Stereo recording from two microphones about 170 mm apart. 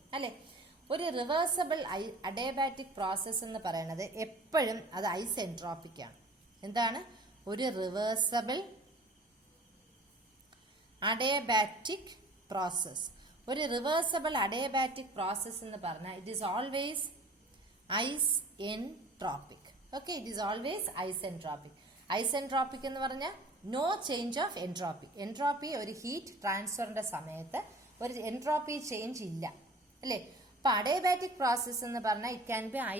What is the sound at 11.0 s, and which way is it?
A woman's voice, 30° right (ahead or behind).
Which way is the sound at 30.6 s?
25° right (ahead or behind).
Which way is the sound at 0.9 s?
30° right (ahead or behind).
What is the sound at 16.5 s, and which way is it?
A woman's voice, 30° right (ahead or behind).